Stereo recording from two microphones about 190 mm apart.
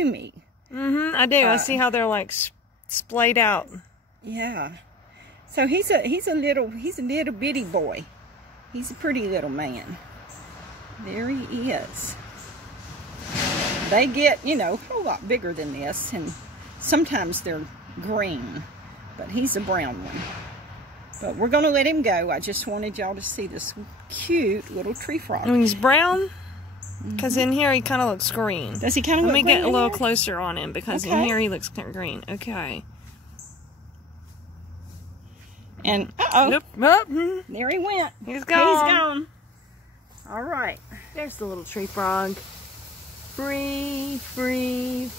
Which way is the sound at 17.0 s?
40° right (ahead or behind).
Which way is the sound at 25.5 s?
5° left (ahead or behind).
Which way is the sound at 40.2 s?
10° right (ahead or behind).